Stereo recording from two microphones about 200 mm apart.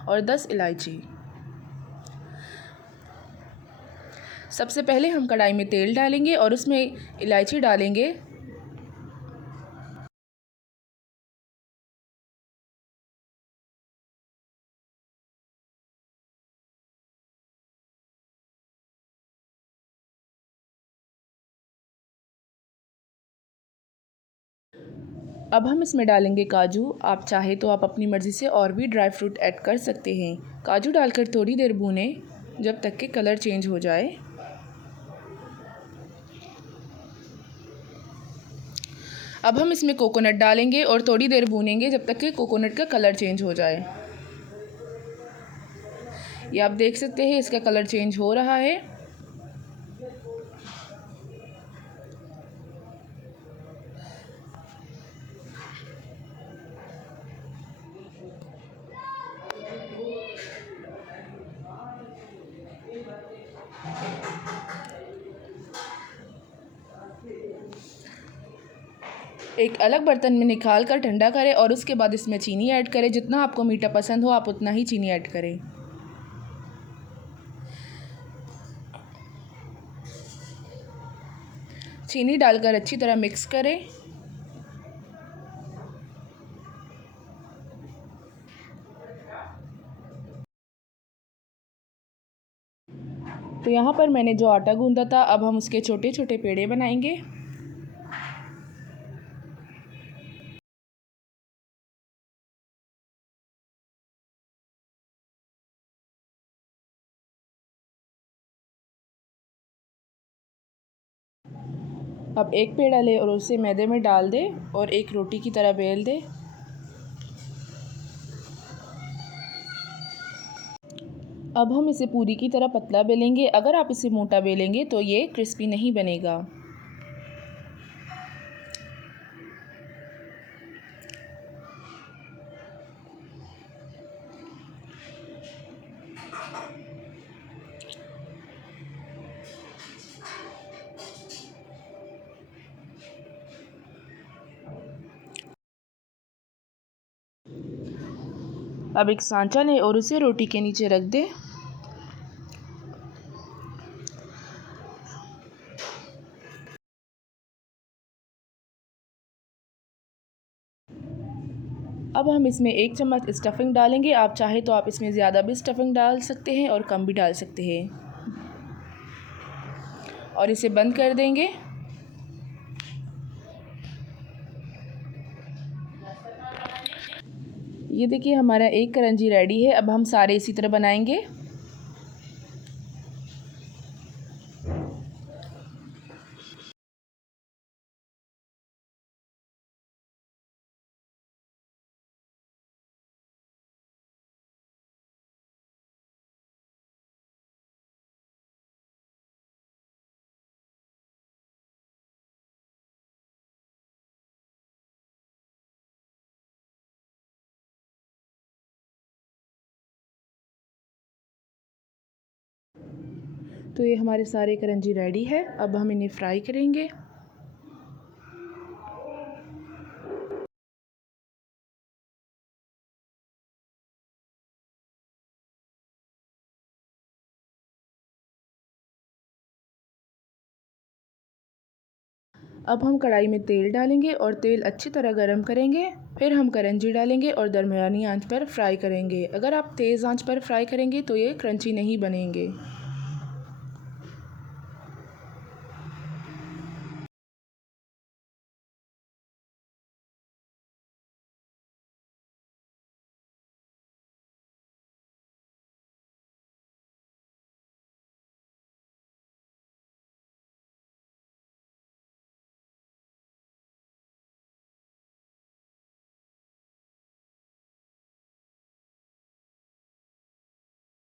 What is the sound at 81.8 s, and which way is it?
A woman's voice, 30° left (ahead or behind).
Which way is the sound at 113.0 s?
25° left (ahead or behind).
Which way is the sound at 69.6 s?
30° left (ahead or behind).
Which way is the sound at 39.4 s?
30° left (ahead or behind).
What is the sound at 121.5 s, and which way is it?
A woman's voice, 25° left (ahead or behind).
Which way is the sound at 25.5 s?
30° left (ahead or behind).